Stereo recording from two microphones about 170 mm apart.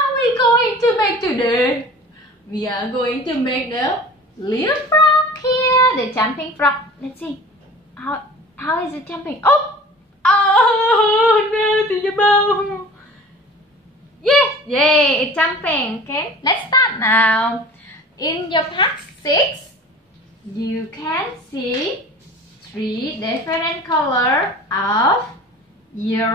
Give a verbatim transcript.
What are we going to make today? We are going to make the little frog here, the jumping frog. Let's see. How how is it jumping? Oh! Oh no, the ball. Yes, yay, it's jumping. Okay, let's start now. In your part six, you can see three different colors of your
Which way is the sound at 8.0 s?
10° left (ahead or behind).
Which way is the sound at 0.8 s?
20° left (ahead or behind).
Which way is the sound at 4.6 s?
20° left (ahead or behind).